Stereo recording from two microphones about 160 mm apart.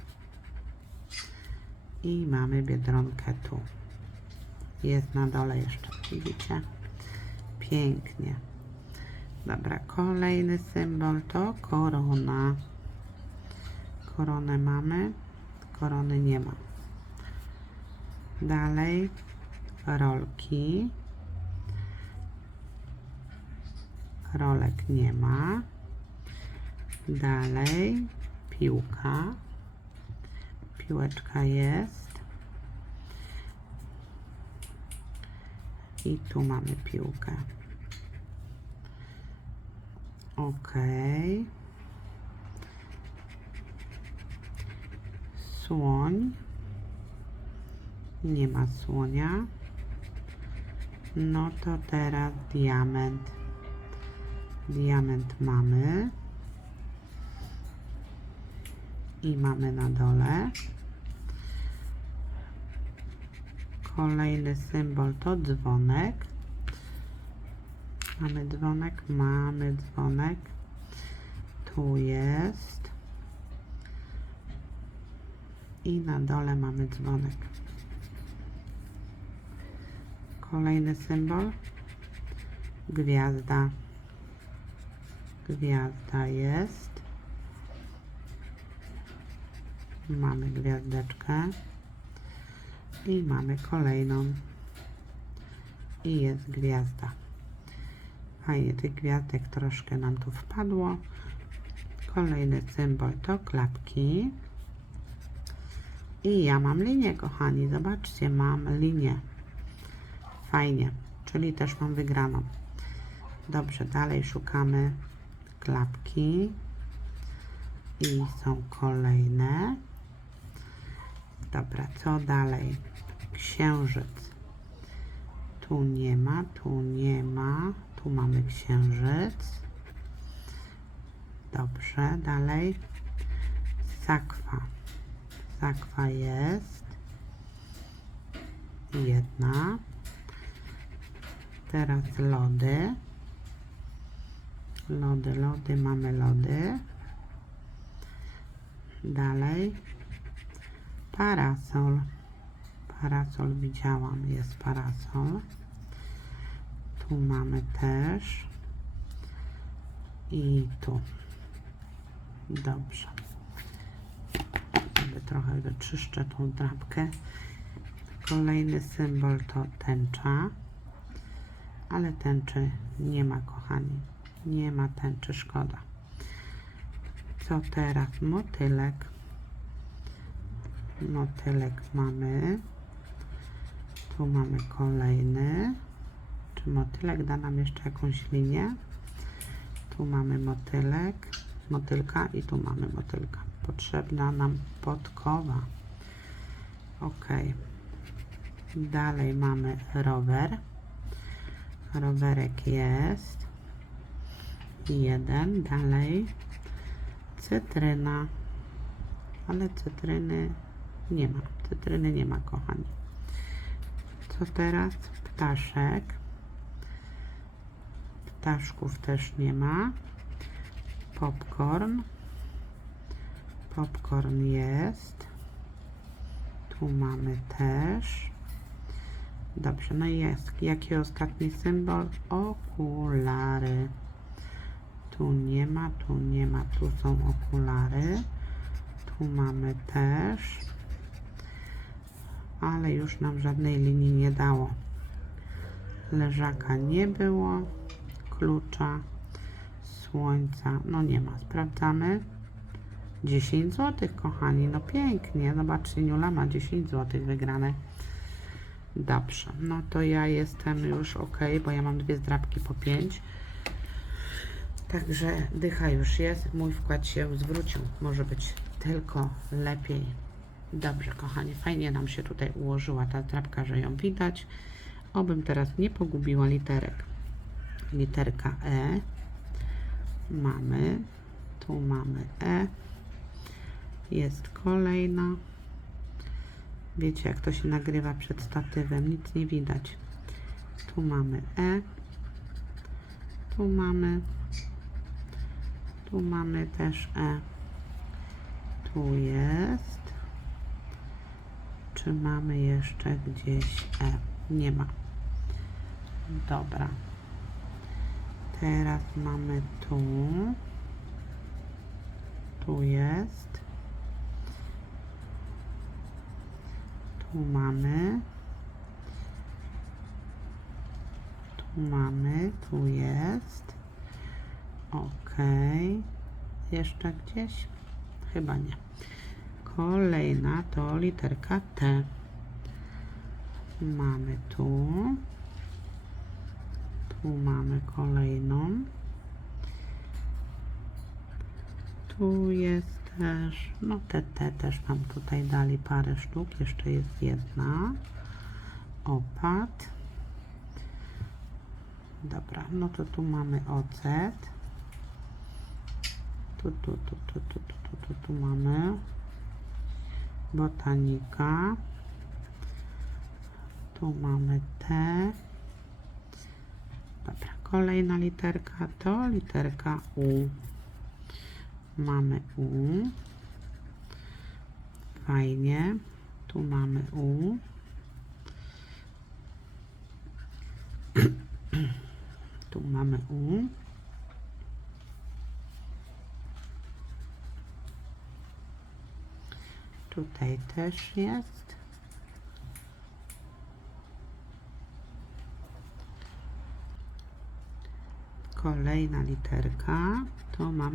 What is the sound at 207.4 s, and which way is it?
Speech, 15° right (ahead or behind).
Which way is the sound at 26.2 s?
10° right (ahead or behind).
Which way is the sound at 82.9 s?
15° right (ahead or behind).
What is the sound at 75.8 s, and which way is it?
Speech, 20° right (ahead or behind).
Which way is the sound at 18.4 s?
15° right (ahead or behind).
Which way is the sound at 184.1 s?
20° right (ahead or behind).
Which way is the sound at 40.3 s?
20° right (ahead or behind).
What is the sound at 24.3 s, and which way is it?
Speech, 15° right (ahead or behind).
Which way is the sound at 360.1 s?
20° right (ahead or behind).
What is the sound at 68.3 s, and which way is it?
A woman's voice, 20° right (ahead or behind).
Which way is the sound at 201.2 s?
15° right (ahead or behind).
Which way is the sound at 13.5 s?
20° right (ahead or behind).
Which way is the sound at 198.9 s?
15° right (ahead or behind).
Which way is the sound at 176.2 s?
15° right (ahead or behind).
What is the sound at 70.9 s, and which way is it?
Music, 15° right (ahead or behind).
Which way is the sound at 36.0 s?
15° right (ahead or behind).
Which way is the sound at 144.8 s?
20° right (ahead or behind).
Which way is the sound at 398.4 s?
Centre (ahead or behind).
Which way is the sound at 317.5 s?
20° right (ahead or behind).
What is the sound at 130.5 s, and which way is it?
Mechanisms, 20° right (ahead or behind).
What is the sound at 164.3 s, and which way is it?
Chopping, 45° right (ahead or behind).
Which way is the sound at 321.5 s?
20° right (ahead or behind).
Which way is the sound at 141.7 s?
15° right (ahead or behind).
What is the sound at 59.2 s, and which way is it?
Speech, 20° right (ahead or behind).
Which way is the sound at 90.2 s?
20° right (ahead or behind).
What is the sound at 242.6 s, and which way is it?
Speech, 15° right (ahead or behind).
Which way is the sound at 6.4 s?
20° right (ahead or behind).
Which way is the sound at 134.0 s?
15° right (ahead or behind).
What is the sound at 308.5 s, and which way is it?
Speech, 20° right (ahead or behind).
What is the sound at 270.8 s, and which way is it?
Speech, 5° right (ahead or behind).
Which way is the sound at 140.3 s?
15° right (ahead or behind).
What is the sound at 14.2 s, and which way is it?
Speech, 20° right (ahead or behind).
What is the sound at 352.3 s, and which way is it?
Speech, 15° right (ahead or behind).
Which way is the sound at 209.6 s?
15° right (ahead or behind).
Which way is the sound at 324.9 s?
20° right (ahead or behind).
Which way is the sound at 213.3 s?
15° right (ahead or behind).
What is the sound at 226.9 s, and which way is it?
Speech, 20° right (ahead or behind).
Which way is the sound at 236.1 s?
20° right (ahead or behind).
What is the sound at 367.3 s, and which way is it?
Speech, 10° right (ahead or behind).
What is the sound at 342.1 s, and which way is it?
Speech, centre (ahead or behind).